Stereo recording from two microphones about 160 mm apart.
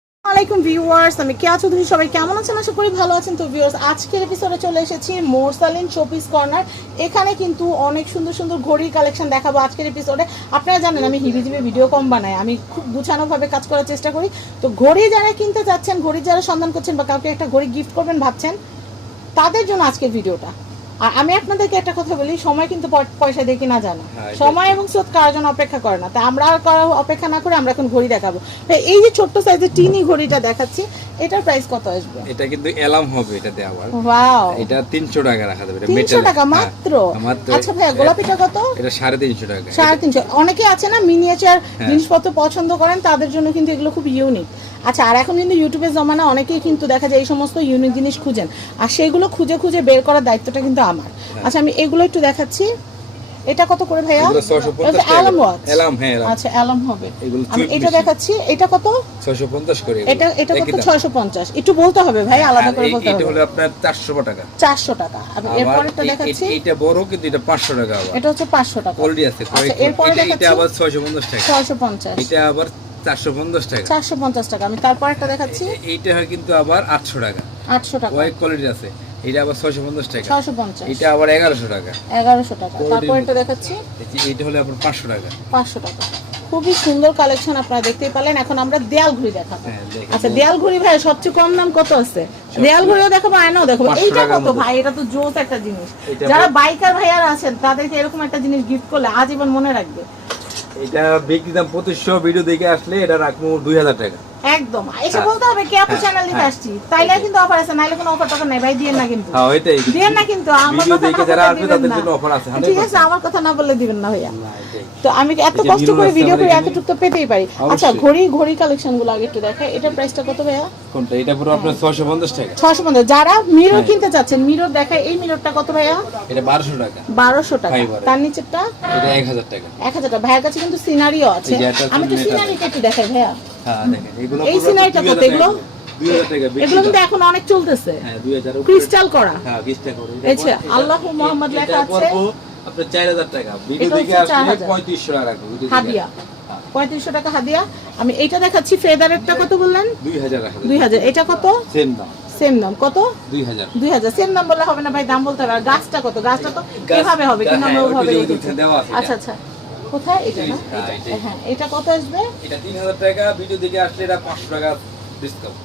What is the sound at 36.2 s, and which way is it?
A woman's voice, 25° left (ahead or behind).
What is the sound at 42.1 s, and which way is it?
Speech, 35° left (ahead or behind).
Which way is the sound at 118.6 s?
35° left (ahead or behind).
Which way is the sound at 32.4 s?
90° left.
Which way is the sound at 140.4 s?
40° left (ahead or behind).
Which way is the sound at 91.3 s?
85° left.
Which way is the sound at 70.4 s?
90° left.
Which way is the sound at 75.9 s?
90° left.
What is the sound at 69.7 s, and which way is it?
Speech, 30° left (ahead or behind).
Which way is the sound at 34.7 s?
85° left.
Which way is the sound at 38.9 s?
90° left.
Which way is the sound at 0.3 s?
15° left (ahead or behind).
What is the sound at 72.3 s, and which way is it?
Speech, 90° left.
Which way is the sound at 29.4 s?
30° left (ahead or behind).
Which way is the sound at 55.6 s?
85° left.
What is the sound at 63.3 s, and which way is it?
Speech, 90° left.